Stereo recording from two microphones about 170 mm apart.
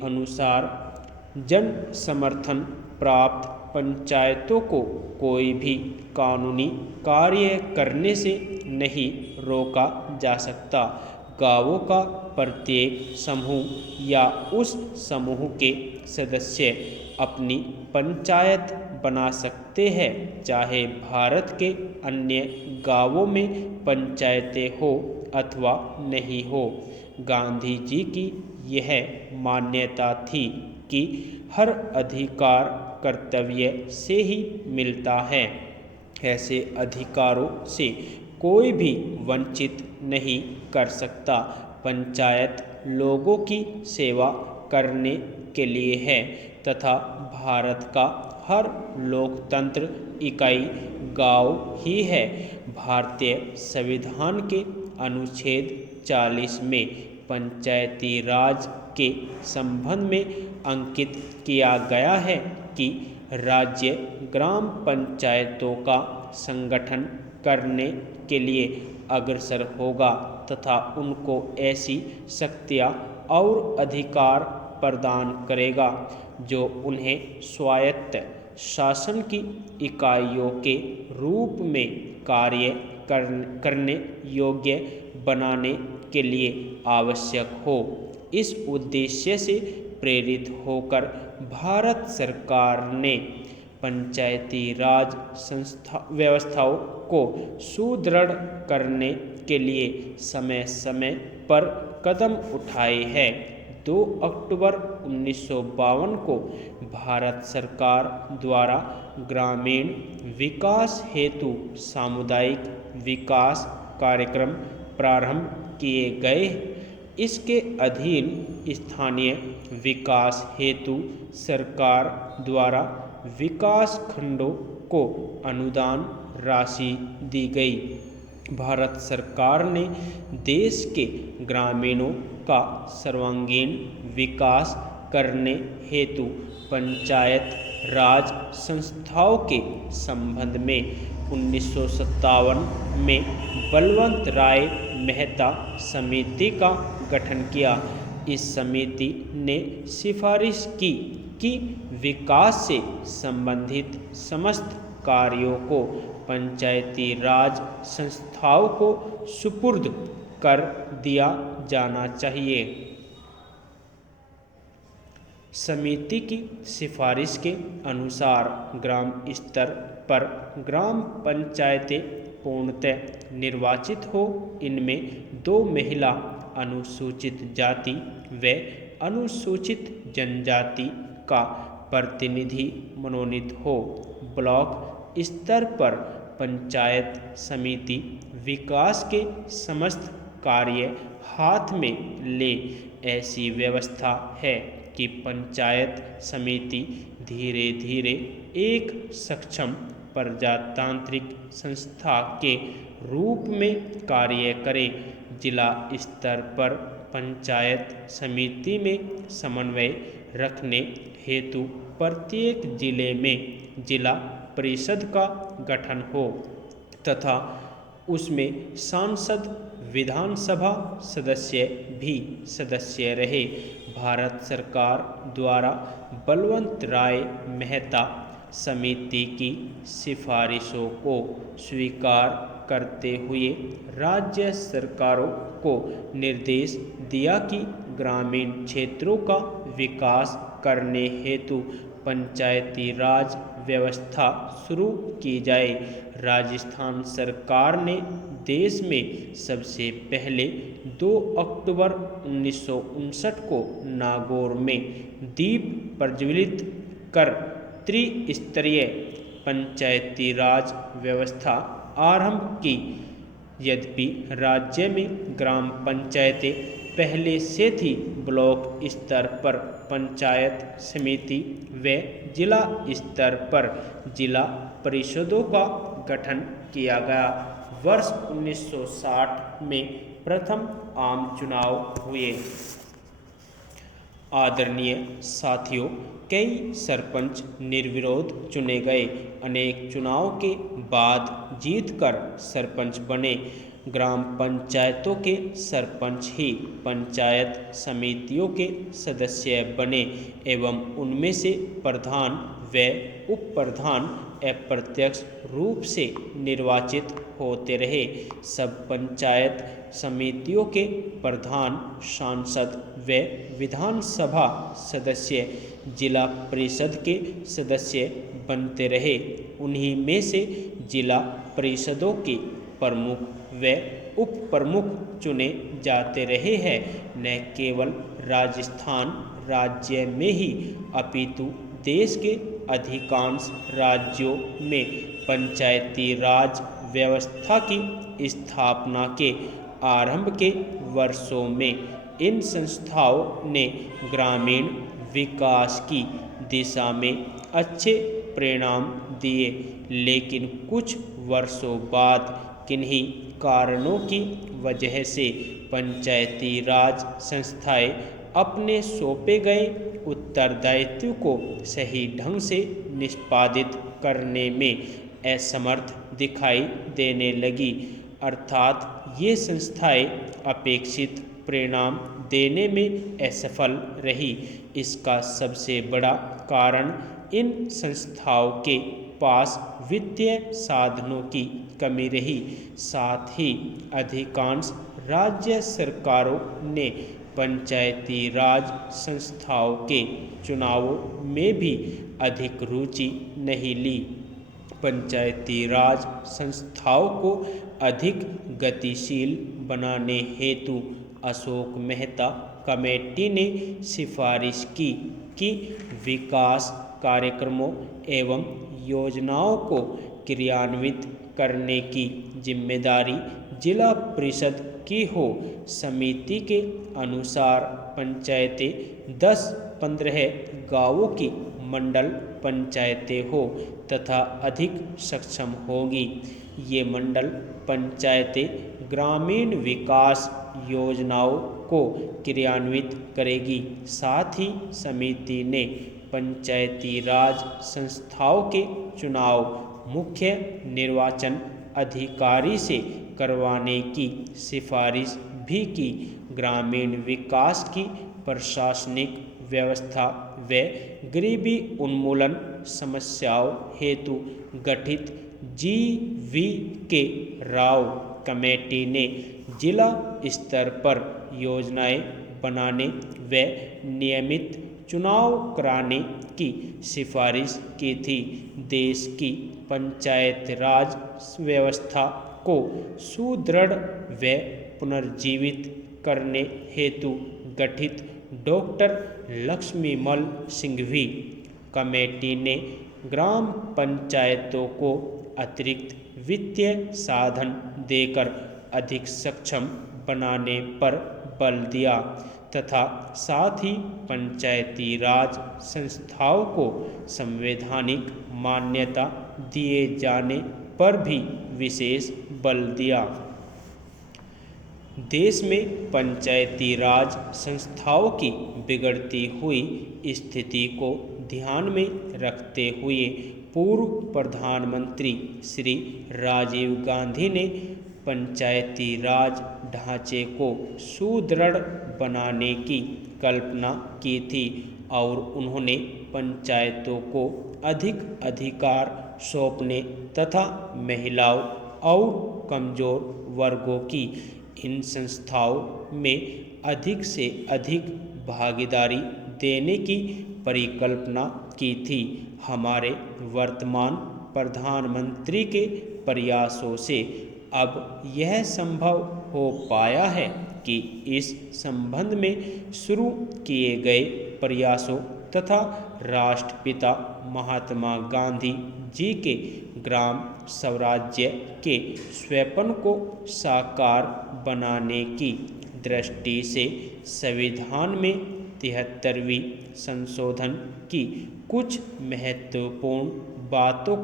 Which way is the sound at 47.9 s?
35° right (ahead or behind).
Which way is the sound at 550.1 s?
45° right (ahead or behind).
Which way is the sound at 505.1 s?
45° right (ahead or behind).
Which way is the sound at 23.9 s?
35° right (ahead or behind).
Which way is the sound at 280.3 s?
50° right (ahead or behind).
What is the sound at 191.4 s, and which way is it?
A man's voice, 40° right (ahead or behind).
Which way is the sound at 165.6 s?
45° right (ahead or behind).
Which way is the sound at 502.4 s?
45° right (ahead or behind).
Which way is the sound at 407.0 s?
45° right (ahead or behind).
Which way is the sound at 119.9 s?
40° right (ahead or behind).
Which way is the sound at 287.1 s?
40° right (ahead or behind).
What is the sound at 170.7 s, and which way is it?
A man's voice, 40° right (ahead or behind).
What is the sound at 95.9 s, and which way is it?
A man's voice, 40° right (ahead or behind).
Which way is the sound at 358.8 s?
40° right (ahead or behind).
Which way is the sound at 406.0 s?
45° right (ahead or behind).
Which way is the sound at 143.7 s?
40° right (ahead or behind).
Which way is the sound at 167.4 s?
45° right (ahead or behind).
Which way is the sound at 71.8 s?
40° right (ahead or behind).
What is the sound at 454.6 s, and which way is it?
A man's voice, 40° right (ahead or behind).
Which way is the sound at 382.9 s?
45° right (ahead or behind).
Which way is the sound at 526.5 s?
45° right (ahead or behind).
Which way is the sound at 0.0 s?
35° right (ahead or behind).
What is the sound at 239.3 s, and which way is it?
A man's voice, 45° right (ahead or behind).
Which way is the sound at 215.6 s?
45° right (ahead or behind).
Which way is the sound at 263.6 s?
45° right (ahead or behind).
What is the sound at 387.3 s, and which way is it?
A man's voice, 45° right (ahead or behind).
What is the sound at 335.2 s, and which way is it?
A man's voice, 45° right (ahead or behind).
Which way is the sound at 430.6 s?
40° right (ahead or behind).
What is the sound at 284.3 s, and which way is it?
A man's voice, 45° right (ahead or behind).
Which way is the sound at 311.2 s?
40° right (ahead or behind).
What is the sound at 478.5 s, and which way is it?
A man's voice, 40° right (ahead or behind).